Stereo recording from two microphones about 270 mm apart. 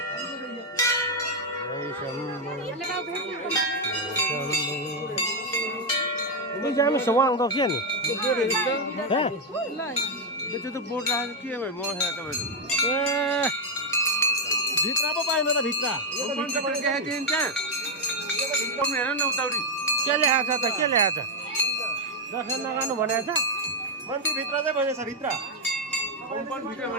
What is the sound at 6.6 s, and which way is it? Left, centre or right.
Wind chime, centre.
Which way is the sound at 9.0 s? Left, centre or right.
Centre.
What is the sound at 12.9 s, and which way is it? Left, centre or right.
Cowbell, centre.